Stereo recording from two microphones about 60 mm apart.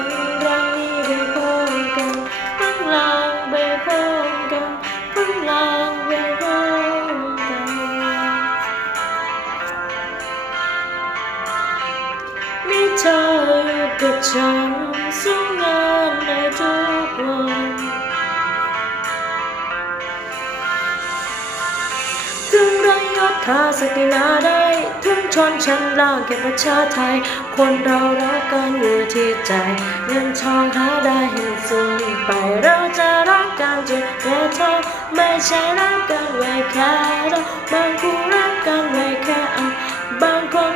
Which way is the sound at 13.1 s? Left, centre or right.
Left.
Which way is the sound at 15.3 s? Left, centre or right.
Left.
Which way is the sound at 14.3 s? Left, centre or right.
Left.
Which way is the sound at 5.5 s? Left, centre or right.
Left.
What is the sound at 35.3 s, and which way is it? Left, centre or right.
Music, left.